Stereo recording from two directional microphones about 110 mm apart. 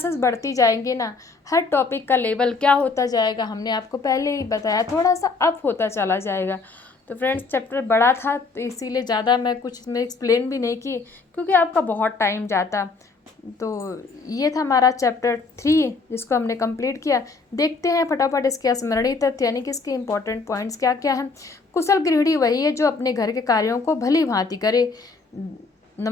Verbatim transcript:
बढ़ती जाएंगे ना, हर टॉपिक का लेवल क्या होता जाएगा, हमने आपको पहले ही बताया, थोड़ा सा अप होता चला जाएगा। तो फ्रेंड्स चैप्टर बड़ा था तो इसीलिए ज़्यादा मैं कुछ इसमें एक्सप्लेन भी नहीं की, क्योंकि आपका बहुत टाइम जाता। तो ये था हमारा चैप्टर थ्री जिसको हमने कंप्लीट किया। देखते हैं फटाफट इसके स्मरणीय तथ्य यानी कि इसके इंपॉर्टेंट पॉइंट्स क्या क्या हैं। कुशल गृहिणी वही है जो अपने घर के कार्यों को भली भांति करे।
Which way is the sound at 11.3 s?
15° left (ahead or behind).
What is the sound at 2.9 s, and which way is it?
A woman's voice, 35° left (ahead or behind).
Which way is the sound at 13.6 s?
30° left (ahead or behind).